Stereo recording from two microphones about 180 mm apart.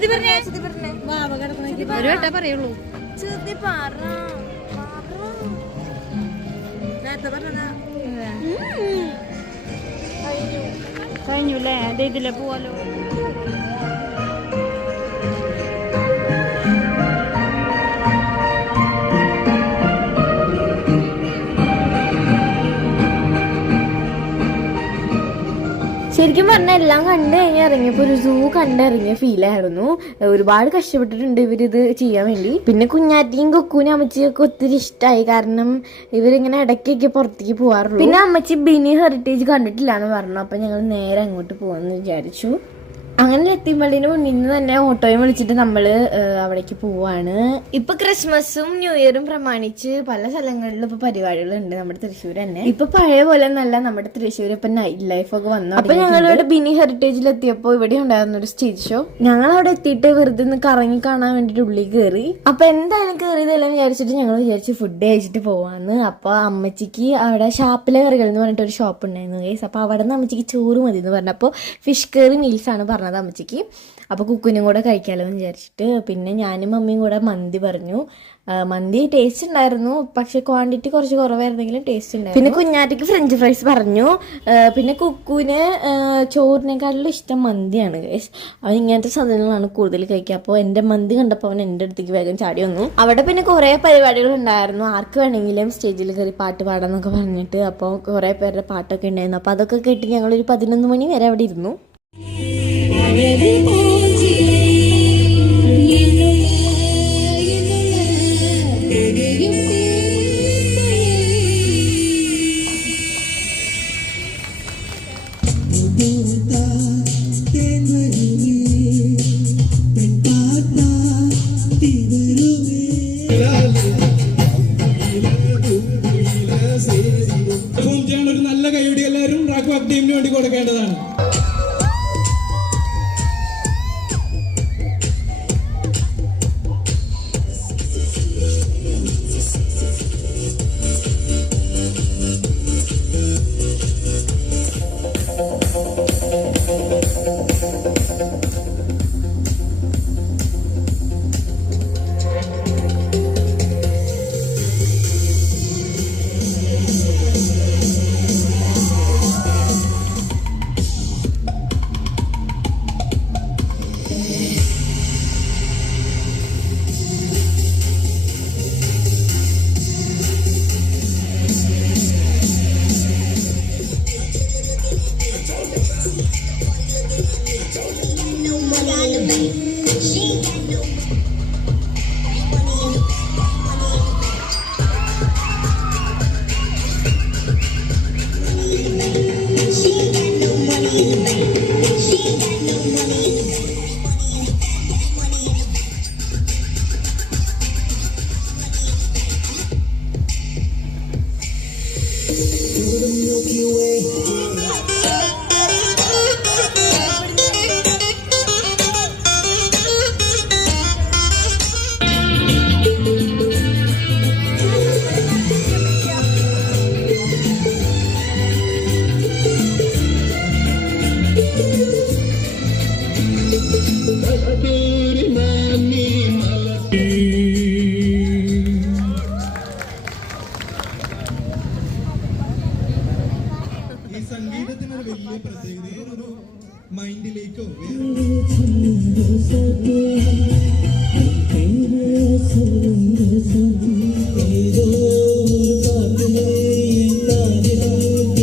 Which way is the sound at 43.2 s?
35° right (ahead or behind).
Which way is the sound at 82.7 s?
55° right (ahead or behind).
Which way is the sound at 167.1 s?
45° left (ahead or behind).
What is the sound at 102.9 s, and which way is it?
Music, 35° left (ahead or behind).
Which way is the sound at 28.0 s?
45° right (ahead or behind).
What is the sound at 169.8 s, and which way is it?
Music, 45° left (ahead or behind).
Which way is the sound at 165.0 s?
45° left (ahead or behind).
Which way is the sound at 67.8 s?
35° right (ahead or behind).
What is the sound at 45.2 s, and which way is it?
A woman's voice, 30° right (ahead or behind).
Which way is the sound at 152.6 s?
50° left (ahead or behind).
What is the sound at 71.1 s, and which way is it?
A woman's voice, 55° right (ahead or behind).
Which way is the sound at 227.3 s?
10° left (ahead or behind).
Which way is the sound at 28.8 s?
75° right (ahead or behind).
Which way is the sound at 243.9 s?
40° left (ahead or behind).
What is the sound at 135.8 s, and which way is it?
Music, 50° left (ahead or behind).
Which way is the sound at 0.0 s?
45° right (ahead or behind).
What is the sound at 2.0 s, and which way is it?
A woman's voice, 45° right (ahead or behind).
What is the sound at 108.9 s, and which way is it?
Music, 55° left (ahead or behind).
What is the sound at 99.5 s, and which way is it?
A woman's voice, 40° right (ahead or behind).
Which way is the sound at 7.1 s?
60° right (ahead or behind).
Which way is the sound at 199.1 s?
45° left (ahead or behind).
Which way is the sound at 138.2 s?
45° left (ahead or behind).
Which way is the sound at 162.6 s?
35° left (ahead or behind).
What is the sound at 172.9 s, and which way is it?
Music, 45° left (ahead or behind).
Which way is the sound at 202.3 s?
50° left (ahead or behind).